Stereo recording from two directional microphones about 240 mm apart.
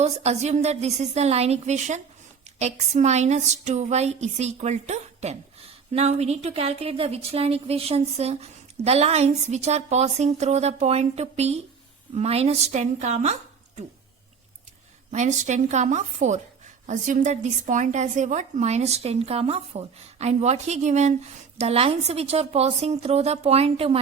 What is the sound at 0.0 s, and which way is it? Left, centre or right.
A woman's voice, right.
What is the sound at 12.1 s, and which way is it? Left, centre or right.
A woman's voice, right.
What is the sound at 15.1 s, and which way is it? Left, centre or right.
A woman's voice, right.